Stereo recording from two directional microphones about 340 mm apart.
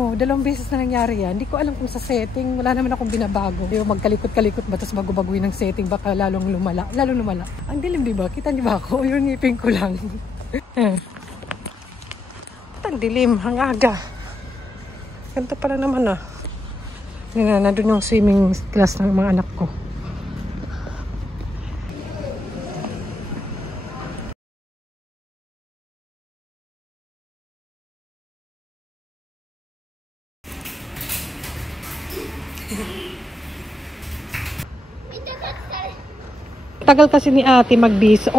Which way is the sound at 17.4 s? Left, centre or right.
Centre.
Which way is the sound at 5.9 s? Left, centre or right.
Centre.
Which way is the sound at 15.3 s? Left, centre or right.
Centre.